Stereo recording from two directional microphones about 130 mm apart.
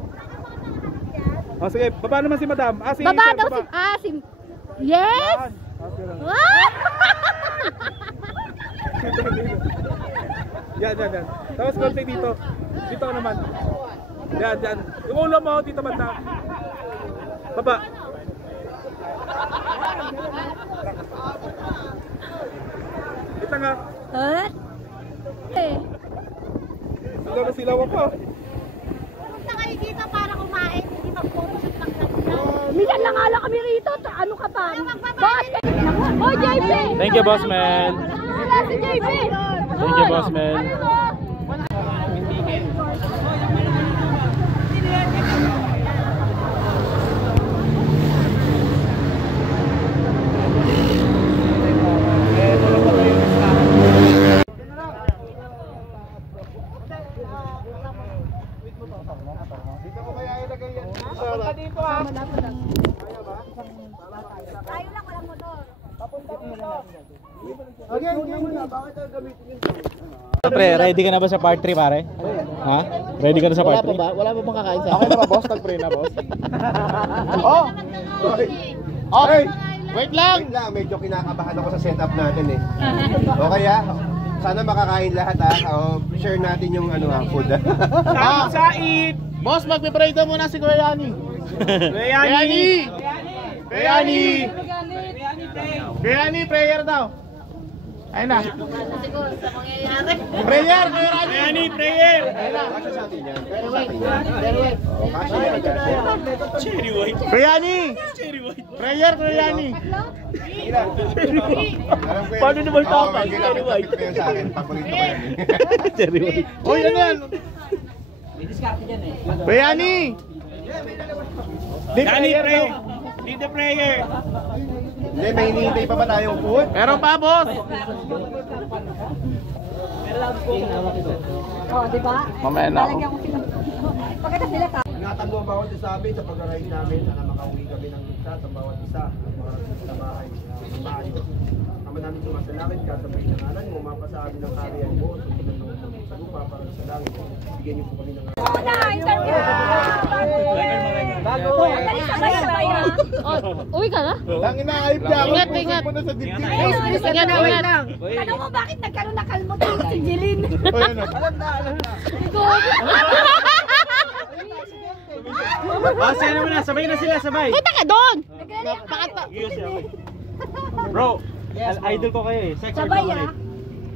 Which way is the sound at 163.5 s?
15° left (ahead or behind).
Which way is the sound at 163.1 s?
Centre (ahead or behind).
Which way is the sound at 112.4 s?
10° right (ahead or behind).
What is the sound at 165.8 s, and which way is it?
Speech, 15° right (ahead or behind).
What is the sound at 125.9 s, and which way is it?
Speech, 15° right (ahead or behind).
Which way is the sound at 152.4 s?
5° left (ahead or behind).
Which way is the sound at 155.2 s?
Centre (ahead or behind).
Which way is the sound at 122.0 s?
35° right (ahead or behind).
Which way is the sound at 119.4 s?
Centre (ahead or behind).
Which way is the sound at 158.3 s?
5° left (ahead or behind).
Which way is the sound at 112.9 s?
Centre (ahead or behind).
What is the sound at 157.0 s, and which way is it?
Speech, 5° right (ahead or behind).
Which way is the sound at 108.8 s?
50° right (ahead or behind).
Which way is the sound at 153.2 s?
5° left (ahead or behind).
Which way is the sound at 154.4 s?
25° left (ahead or behind).